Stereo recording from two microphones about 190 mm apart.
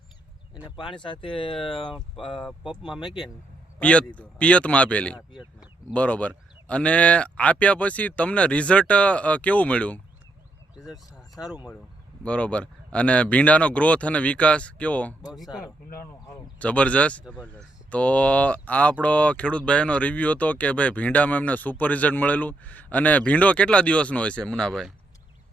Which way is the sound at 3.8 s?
5° left (ahead or behind).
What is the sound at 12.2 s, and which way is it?
Speech, 5° left (ahead or behind).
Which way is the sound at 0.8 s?
25° left (ahead or behind).